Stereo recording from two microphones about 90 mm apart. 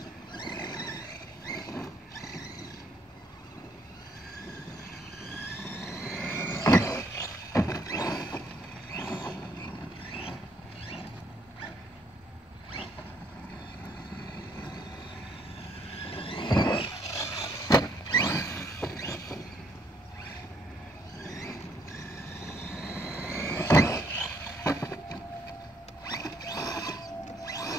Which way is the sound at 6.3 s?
30° left (ahead or behind).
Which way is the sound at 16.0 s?
85° left.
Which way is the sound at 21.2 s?
40° left (ahead or behind).